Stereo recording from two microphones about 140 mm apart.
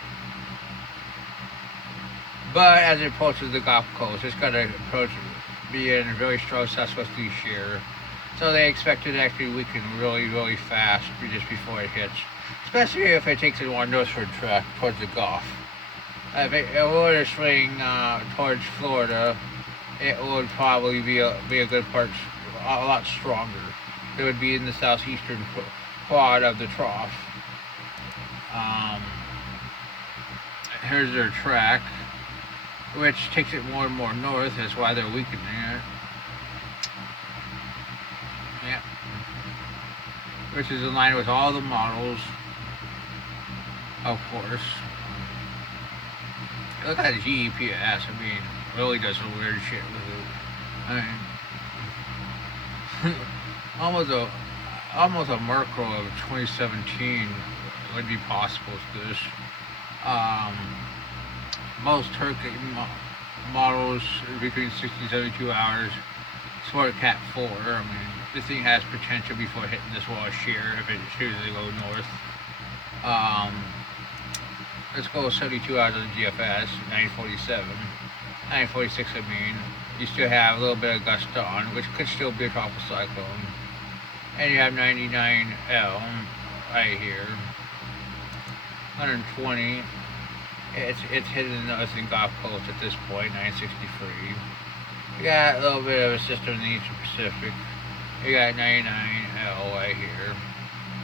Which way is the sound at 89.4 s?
10° right (ahead or behind).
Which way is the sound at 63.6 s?
15° right (ahead or behind).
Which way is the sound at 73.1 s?
5° right (ahead or behind).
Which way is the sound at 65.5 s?
15° right (ahead or behind).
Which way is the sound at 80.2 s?
10° right (ahead or behind).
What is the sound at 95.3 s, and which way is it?
Speech, 10° right (ahead or behind).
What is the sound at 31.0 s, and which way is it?
Speech, 10° right (ahead or behind).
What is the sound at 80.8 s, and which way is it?
Speech, 10° right (ahead or behind).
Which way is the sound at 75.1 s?
10° right (ahead or behind).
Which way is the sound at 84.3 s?
10° right (ahead or behind).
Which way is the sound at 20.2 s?
15° right (ahead or behind).